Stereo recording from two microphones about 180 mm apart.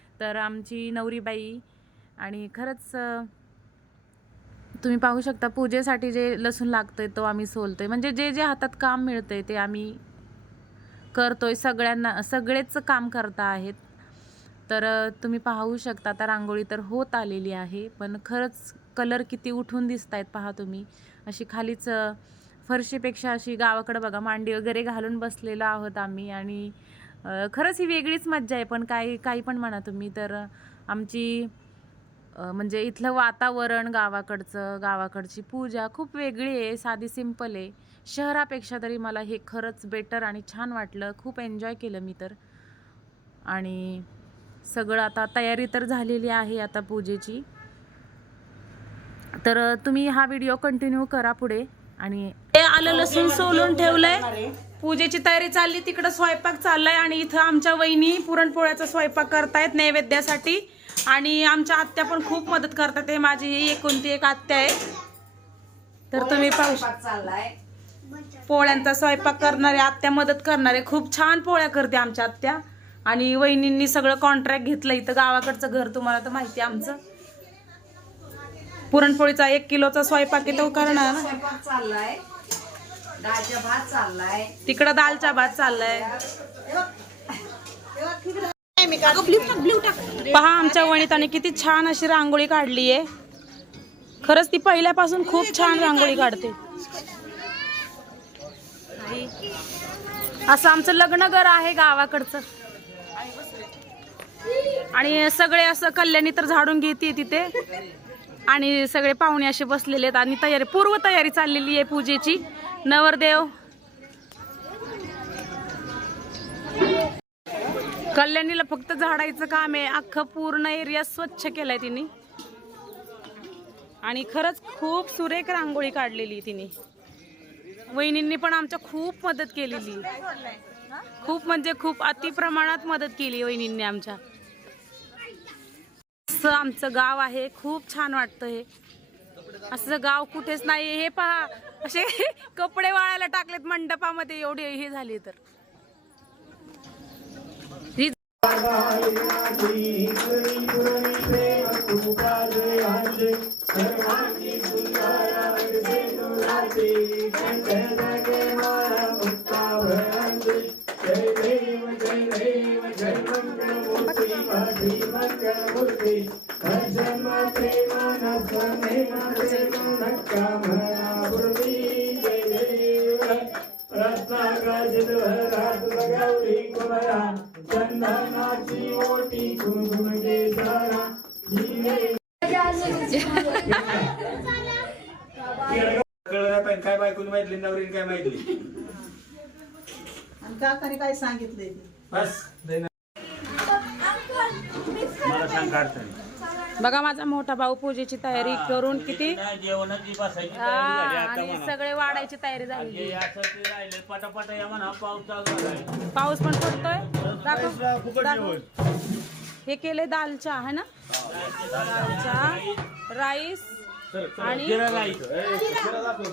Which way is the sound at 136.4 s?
5° left (ahead or behind).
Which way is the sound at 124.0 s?
Centre (ahead or behind).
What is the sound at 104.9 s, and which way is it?
A woman's voice, 10° left (ahead or behind).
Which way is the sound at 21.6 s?
5° right (ahead or behind).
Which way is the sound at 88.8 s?
55° left (ahead or behind).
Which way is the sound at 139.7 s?
Centre (ahead or behind).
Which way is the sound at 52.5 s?
Centre (ahead or behind).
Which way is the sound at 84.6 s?
Centre (ahead or behind).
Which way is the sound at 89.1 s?
30° left (ahead or behind).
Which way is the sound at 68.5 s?
5° left (ahead or behind).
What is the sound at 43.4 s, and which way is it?
A woman's voice, 5° right (ahead or behind).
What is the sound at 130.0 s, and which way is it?
Speech, 15° left (ahead or behind).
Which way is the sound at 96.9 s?
25° left (ahead or behind).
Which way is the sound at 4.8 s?
5° right (ahead or behind).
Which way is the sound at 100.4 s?
15° right (ahead or behind).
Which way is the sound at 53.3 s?
5° left (ahead or behind).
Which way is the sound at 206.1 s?
5° right (ahead or behind).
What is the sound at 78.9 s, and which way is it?
Speech, 5° left (ahead or behind).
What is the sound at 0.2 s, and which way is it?
Speech, 5° right (ahead or behind).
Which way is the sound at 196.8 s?
5° left (ahead or behind).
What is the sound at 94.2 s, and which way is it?
A woman's voice, centre (ahead or behind).